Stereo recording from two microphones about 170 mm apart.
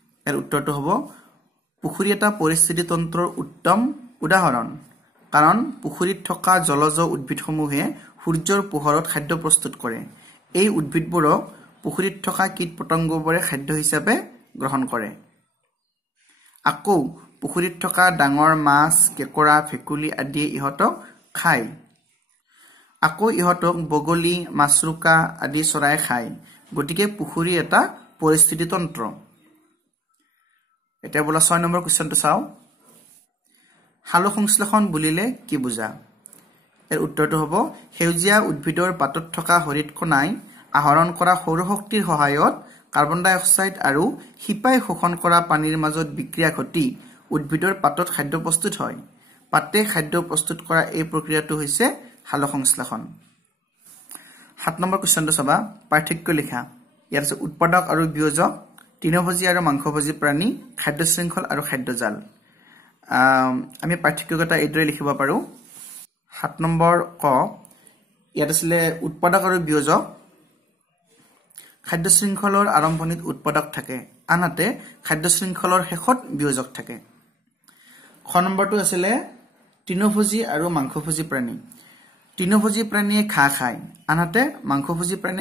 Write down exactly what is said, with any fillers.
এর উত্তৰটো হ'ব পুখুৰী এটা পৰিস্থিতি তন্ত্ৰৰ উত্তম উদাহৰণ কাৰণ পুখুৰীত থকা জলজ উদ্ভিদসমূহে সূৰ্যৰ পোহৰত খাদ্য প্ৰস্তুত কৰে এই উদ্ভিদবোৰক পুখুৰীত থকা কীটপতংগবোৰে খাদ্য হিচাপে গ্ৰহণ কৰে আকৌ পুখুৰীত থকা ডাঙৰ মাছ কেকৰা ফেকুলি আদি ইহঁতক খায় আকৌ ইহঁতক বগলী মাছৰুকা আদি চৰাই খায় গতিকে পুখুৰী এটা পৰিস্থিতি তন্ত্ৰ এটা বলা ছয় নম্বৰ কোৱেশ্চনটো চাও হালো সংশ্লেষণ বুলিলে কি বুজা এর উত্তৰটো হ'ব হেউজিয়া উদ্ভিদৰ পাতত থকা হৰিত কণাই আহৰণ কৰা সৌৰ শক্তিৰ সহায়ত কাৰ্বন ডাই অক্সাইড আৰু হিপাই শোষণ কৰা পানীৰ মাজত বিক্ৰিয়া ঘটি উদ্ভিদৰ পাতত খাদ্য প্ৰস্তুত হয় পাতে খাদ্য প্ৰস্তুত কৰা এই প্ৰক্ৰিয়াটো হৈছে হালো সংশ্লেষণ সাত নম্বৰ কোৱেশ্চনটো চাবা পাৰ্থক্য লিখা ইয়াৰ আছে উৎপাদক আৰু বিয়োজক তৃণভোজী আৰু মাংসভোজী প্ৰাণী খাদ্য শৃংখল আৰু খাদ্যজাল আমি পাৰ্থক্যটা এইদৰে লিখিব পাৰো সাত নম্বৰ ক ইয়াত আছে উৎপাদক আৰু বিয়োজক খাদ্য শৃংখলৰ আৰম্ভণিত উৎপাদক থাকে আনহাতে খাদ্য শৃংখলৰ শেষত বিয়োজক থাকে খ নম্বৰটো আছে তৃণভোজী আৰু মাংসভোজী প্ৰাণী তৃণভোজী প্ৰাণীয়ে ঘাঁহ খায় আনহাতে মাংসভোজী প্ৰাণী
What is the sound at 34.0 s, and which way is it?
Speech, 20° right (ahead or behind).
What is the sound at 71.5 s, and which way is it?
Speech, 20° right (ahead or behind).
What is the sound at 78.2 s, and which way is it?
Speech, 30° right (ahead or behind).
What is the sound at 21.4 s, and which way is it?
Speech, 20° right (ahead or behind).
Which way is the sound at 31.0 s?
20° right (ahead or behind).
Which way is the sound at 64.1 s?
15° right (ahead or behind).